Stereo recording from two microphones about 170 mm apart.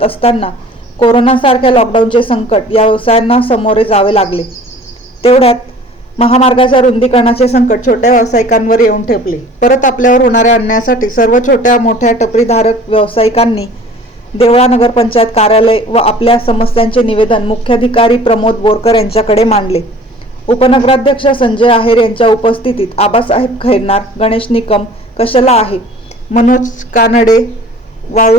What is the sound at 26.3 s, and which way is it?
Speech, 45° left (ahead or behind).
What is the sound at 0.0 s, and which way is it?
Speech, 35° left (ahead or behind).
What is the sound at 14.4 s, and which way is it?
A man's voice, 35° left (ahead or behind).